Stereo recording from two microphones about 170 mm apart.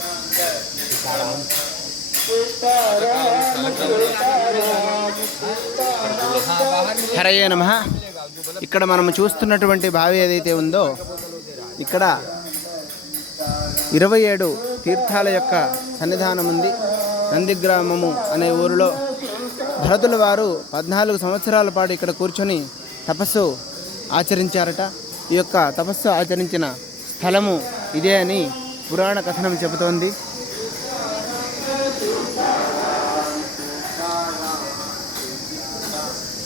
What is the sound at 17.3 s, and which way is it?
Speech, 40° left (ahead or behind).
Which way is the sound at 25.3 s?
20° left (ahead or behind).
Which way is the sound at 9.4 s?
50° left (ahead or behind).